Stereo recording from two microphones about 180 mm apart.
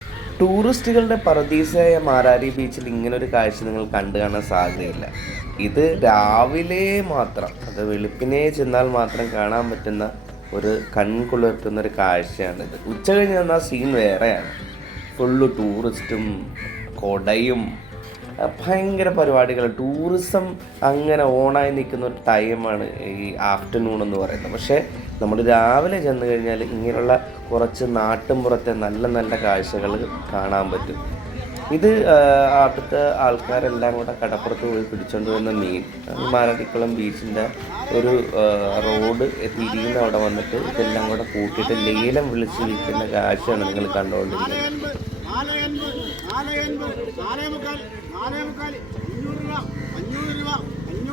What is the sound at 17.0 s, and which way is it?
Speech, 40° left (ahead or behind).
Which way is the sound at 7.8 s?
35° left (ahead or behind).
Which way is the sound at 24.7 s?
35° left (ahead or behind).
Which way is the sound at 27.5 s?
25° left (ahead or behind).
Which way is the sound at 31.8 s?
35° left (ahead or behind).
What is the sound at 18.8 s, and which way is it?
Speech, 35° left (ahead or behind).